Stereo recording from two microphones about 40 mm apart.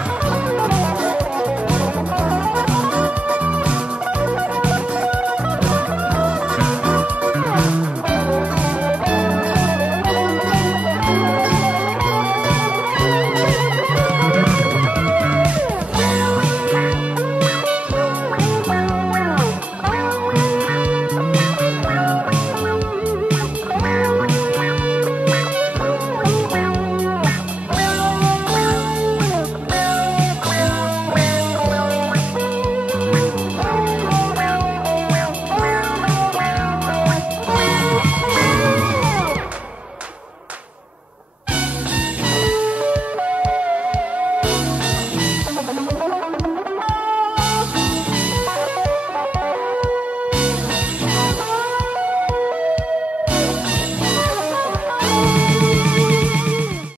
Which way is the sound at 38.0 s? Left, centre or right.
Right.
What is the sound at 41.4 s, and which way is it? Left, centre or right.
Music, right.